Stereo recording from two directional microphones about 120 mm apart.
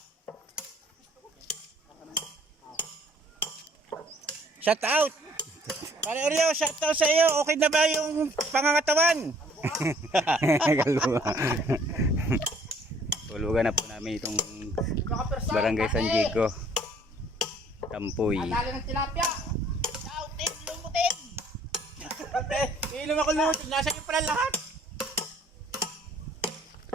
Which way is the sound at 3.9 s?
30° left (ahead or behind).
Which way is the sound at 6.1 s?
5° right (ahead or behind).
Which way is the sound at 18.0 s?
10° right (ahead or behind).